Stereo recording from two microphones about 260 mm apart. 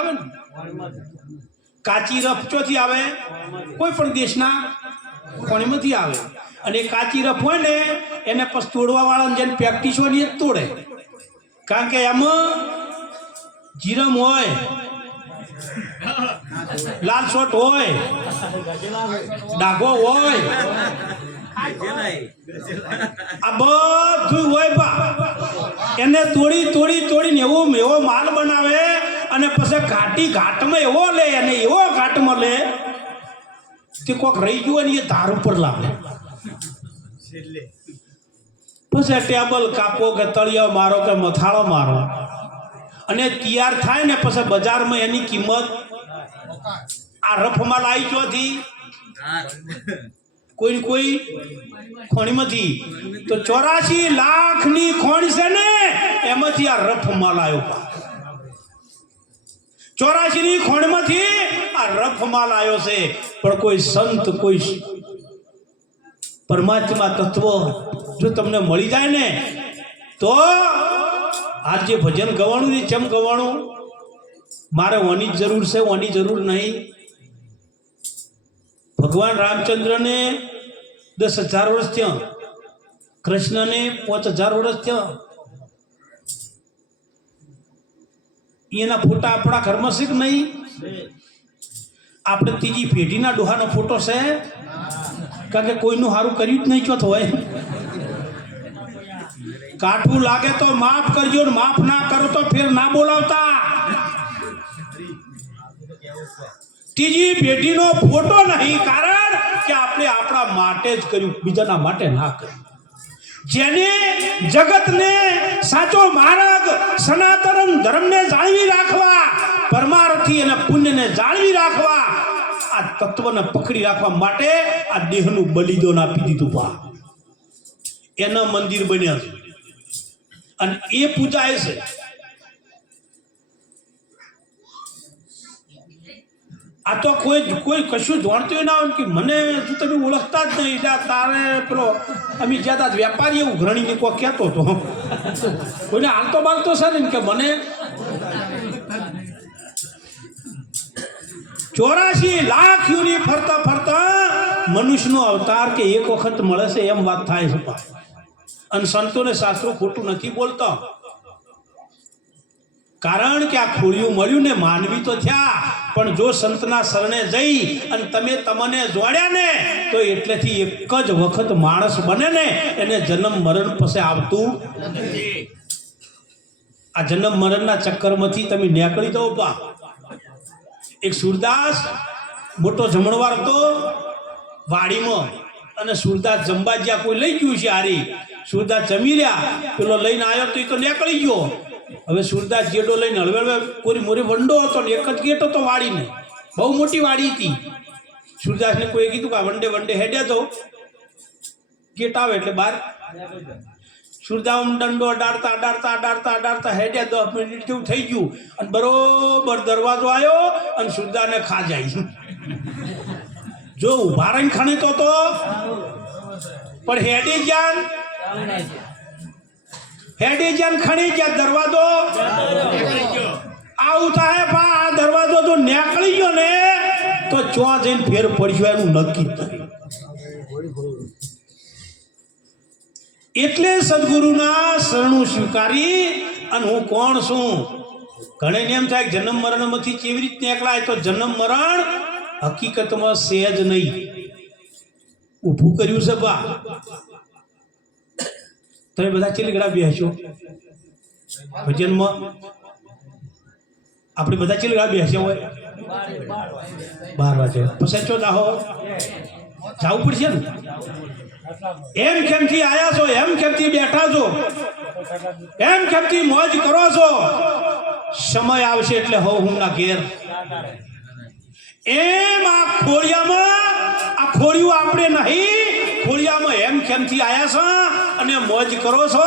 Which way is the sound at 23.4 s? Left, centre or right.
Right.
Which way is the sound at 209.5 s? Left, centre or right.
Right.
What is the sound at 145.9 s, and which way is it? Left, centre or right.
A man's voice, right.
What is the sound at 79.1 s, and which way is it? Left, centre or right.
A man's voice, right.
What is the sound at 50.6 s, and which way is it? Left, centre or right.
A man's voice, right.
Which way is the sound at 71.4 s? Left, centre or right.
Right.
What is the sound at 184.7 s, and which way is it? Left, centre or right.
A man's voice, right.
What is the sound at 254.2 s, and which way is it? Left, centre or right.
A man's voice, right.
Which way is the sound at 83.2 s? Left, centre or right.
Right.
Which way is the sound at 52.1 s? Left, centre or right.
Right.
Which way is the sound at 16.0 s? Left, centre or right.
Left.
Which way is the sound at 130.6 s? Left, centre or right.
Right.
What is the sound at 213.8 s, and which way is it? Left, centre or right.
Speech, right.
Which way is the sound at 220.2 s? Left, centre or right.
Right.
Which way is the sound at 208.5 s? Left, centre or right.
Right.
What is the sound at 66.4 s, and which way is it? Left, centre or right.
A man's voice, right.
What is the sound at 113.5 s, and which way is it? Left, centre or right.
A man's voice, right.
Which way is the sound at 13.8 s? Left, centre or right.
Right.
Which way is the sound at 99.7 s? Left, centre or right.
Right.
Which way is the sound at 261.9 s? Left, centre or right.
Right.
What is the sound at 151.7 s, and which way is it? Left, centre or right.
A man's voice, right.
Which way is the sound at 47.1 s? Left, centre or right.
Right.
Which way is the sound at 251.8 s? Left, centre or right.
Right.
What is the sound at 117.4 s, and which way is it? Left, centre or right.
A man's voice, right.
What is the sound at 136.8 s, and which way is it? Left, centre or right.
A man's voice, right.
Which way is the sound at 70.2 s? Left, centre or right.
Right.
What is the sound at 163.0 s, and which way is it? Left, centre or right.
A man's voice, right.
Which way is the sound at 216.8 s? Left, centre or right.
Right.